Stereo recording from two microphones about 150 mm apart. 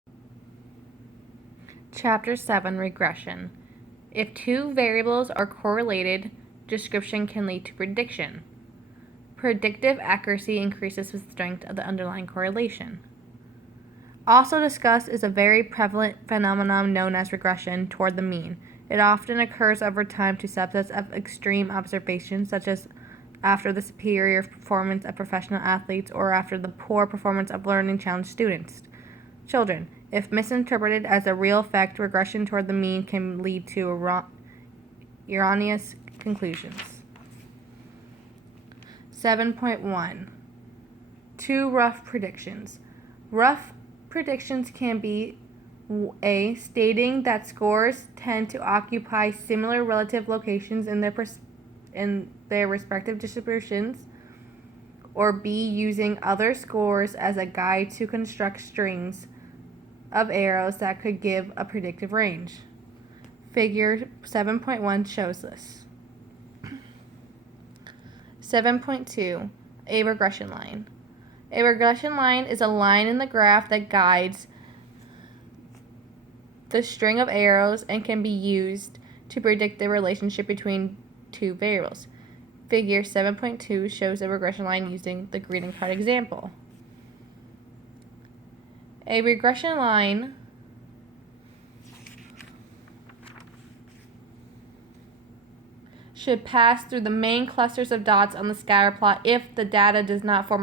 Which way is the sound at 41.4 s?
15° right (ahead or behind).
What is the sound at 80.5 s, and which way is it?
A woman's voice, 30° right (ahead or behind).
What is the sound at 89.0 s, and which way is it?
A woman's voice, 30° right (ahead or behind).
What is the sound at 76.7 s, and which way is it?
Speech, 25° right (ahead or behind).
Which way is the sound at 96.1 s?
30° right (ahead or behind).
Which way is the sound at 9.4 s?
10° right (ahead or behind).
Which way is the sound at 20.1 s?
15° right (ahead or behind).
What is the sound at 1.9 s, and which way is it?
Speech, 15° right (ahead or behind).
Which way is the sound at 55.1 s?
20° right (ahead or behind).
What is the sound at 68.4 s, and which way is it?
Speech, 30° right (ahead or behind).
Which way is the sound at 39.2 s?
25° right (ahead or behind).